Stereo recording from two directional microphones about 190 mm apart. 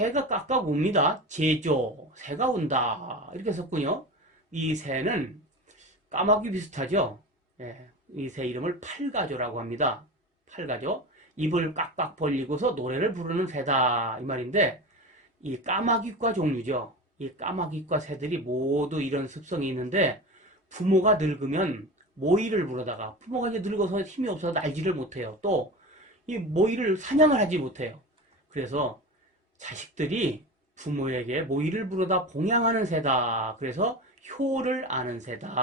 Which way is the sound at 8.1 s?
40° right (ahead or behind).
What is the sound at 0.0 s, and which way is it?
Speech, 40° right (ahead or behind).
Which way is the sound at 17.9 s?
40° right (ahead or behind).